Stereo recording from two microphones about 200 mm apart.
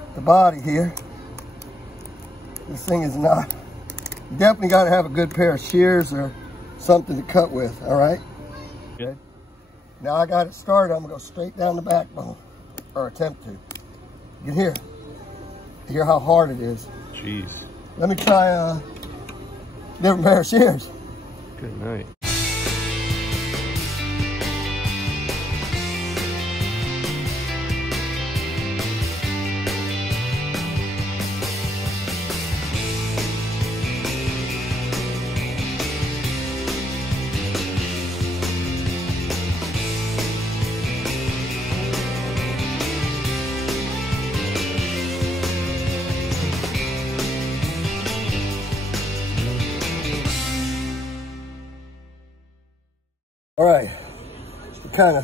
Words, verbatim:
the body here. This thing is not, you definitely got to have a good pair of shears or something to cut with, all right? Okay. Now I got it started. I'm gonna go straight down the backbone, or attempt to. You can hear, hear how hard it is. Jeez. Let me try a different pair of shears. Good night. All right, kind of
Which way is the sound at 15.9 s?
Centre (ahead or behind).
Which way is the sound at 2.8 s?
15° left (ahead or behind).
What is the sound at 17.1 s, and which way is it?
Speech, 10° left (ahead or behind).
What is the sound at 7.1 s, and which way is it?
A man's voice, 15° left (ahead or behind).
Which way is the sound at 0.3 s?
15° left (ahead or behind).